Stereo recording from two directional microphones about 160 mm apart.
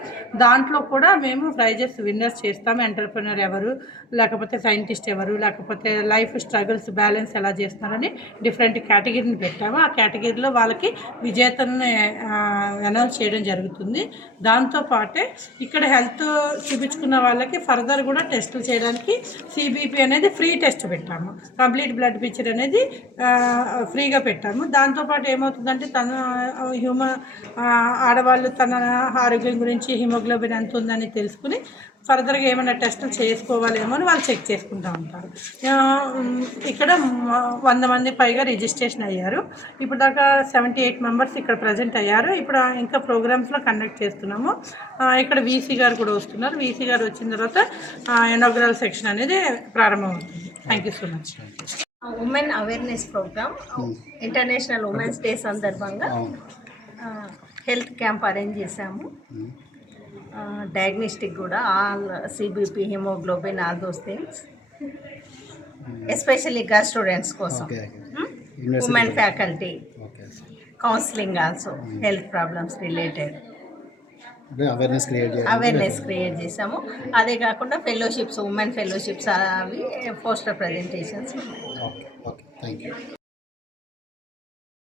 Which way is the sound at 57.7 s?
5° left (ahead or behind).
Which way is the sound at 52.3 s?
Centre (ahead or behind).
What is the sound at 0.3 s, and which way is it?
A woman's voice, 25° left (ahead or behind).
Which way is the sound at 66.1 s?
5° left (ahead or behind).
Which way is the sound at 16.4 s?
10° right (ahead or behind).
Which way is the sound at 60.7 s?
5° left (ahead or behind).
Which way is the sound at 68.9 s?
5° left (ahead or behind).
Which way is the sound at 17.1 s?
20° left (ahead or behind).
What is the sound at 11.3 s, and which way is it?
A woman's voice, 20° left (ahead or behind).